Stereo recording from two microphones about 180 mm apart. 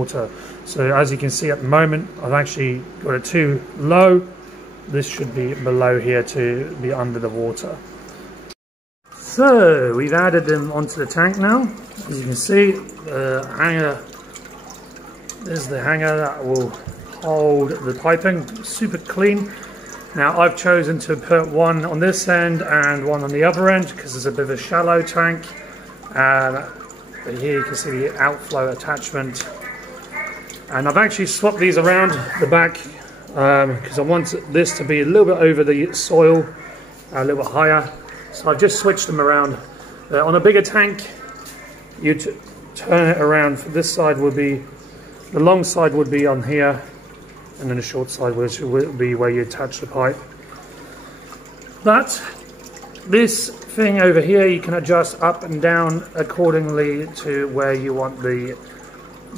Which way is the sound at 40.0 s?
25° right (ahead or behind).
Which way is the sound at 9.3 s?
10° left (ahead or behind).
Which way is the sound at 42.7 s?
10° right (ahead or behind).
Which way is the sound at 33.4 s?
5° right (ahead or behind).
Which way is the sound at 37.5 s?
15° right (ahead or behind).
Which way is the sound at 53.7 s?
10° left (ahead or behind).